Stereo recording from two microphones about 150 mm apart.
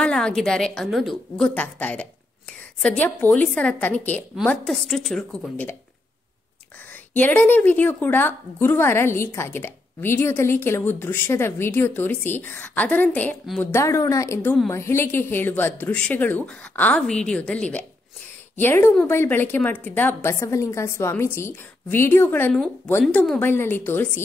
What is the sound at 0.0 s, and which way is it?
A woman's voice, 5° left (ahead or behind).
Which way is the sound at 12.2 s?
10° left (ahead or behind).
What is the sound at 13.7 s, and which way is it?
A woman's voice, 20° left (ahead or behind).